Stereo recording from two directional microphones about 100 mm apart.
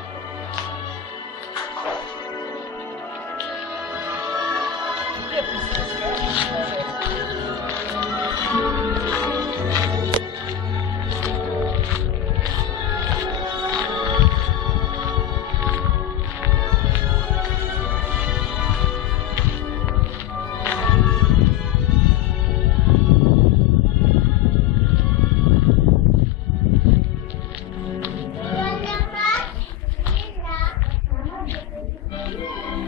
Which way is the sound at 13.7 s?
30° right (ahead or behind).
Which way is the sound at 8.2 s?
35° right (ahead or behind).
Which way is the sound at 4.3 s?
45° right (ahead or behind).